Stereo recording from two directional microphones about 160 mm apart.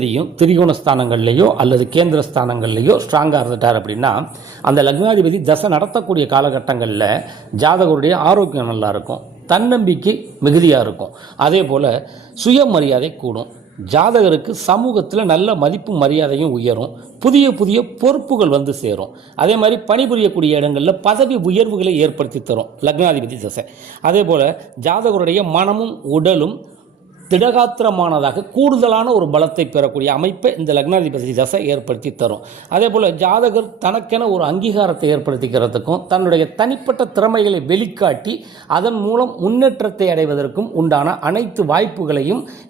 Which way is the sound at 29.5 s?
65° right (ahead or behind).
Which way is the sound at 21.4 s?
40° right (ahead or behind).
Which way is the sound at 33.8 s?
45° right (ahead or behind).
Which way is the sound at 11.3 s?
35° right (ahead or behind).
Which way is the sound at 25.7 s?
45° right (ahead or behind).